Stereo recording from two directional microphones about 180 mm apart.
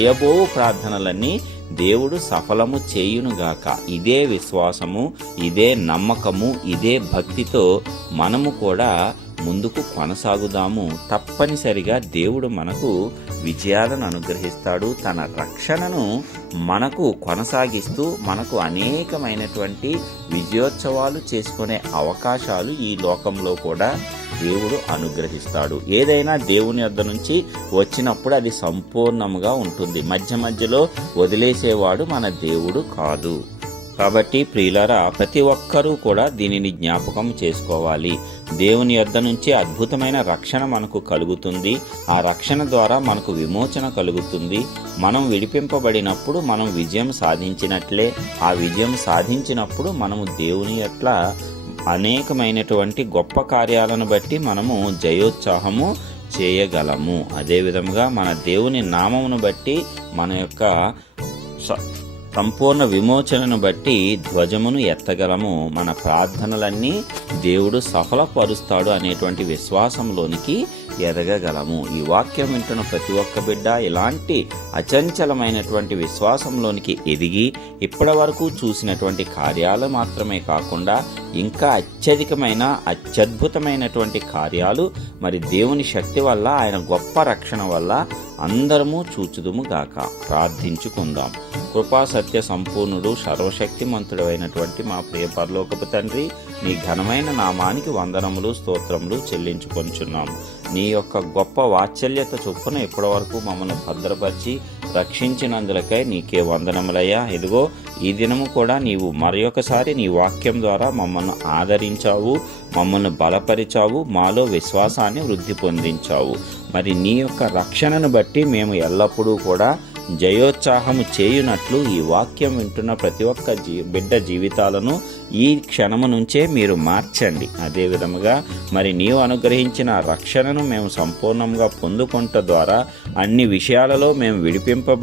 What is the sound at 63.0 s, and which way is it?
Speech, 40° right (ahead or behind).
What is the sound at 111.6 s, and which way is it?
Speech, 30° right (ahead or behind).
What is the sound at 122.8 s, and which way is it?
Speech, 35° right (ahead or behind).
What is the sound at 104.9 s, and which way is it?
Speech, 25° right (ahead or behind).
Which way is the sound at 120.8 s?
70° right (ahead or behind).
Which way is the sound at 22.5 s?
20° right (ahead or behind).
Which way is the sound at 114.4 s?
50° right (ahead or behind).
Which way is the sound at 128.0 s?
40° right (ahead or behind).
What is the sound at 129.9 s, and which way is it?
Speech, 55° right (ahead or behind).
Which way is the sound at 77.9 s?
35° right (ahead or behind).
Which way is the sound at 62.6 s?
20° right (ahead or behind).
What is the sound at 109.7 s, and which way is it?
Speech, 55° right (ahead or behind).